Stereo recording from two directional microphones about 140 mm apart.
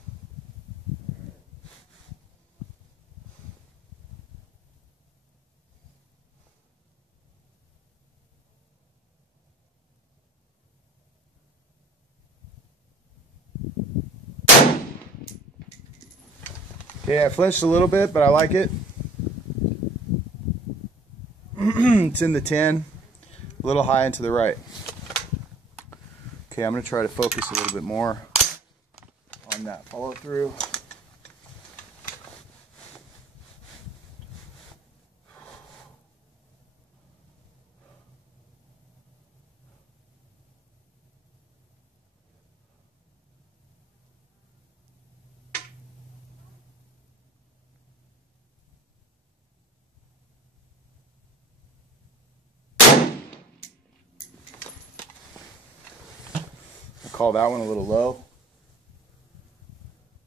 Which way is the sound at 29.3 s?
15° left (ahead or behind).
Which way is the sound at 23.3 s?
50° left (ahead or behind).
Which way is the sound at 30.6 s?
5° left (ahead or behind).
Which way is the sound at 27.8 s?
5° left (ahead or behind).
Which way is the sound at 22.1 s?
15° left (ahead or behind).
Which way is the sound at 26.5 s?
25° left (ahead or behind).